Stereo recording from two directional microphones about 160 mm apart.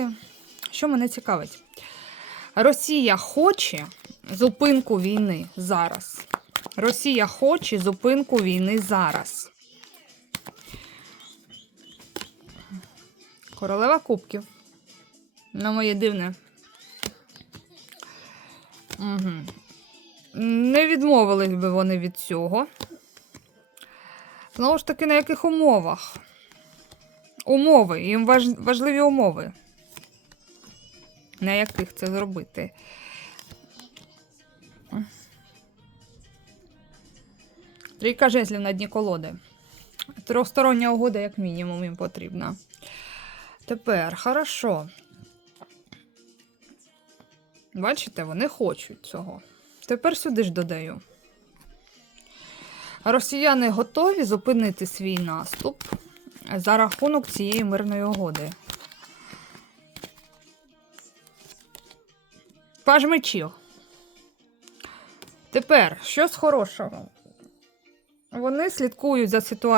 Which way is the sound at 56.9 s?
40° right (ahead or behind).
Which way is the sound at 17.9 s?
45° right (ahead or behind).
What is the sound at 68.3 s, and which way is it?
Speech, 20° right (ahead or behind).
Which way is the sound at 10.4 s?
35° right (ahead or behind).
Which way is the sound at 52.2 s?
35° right (ahead or behind).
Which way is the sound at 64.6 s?
40° right (ahead or behind).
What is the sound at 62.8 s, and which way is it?
Speech, 45° right (ahead or behind).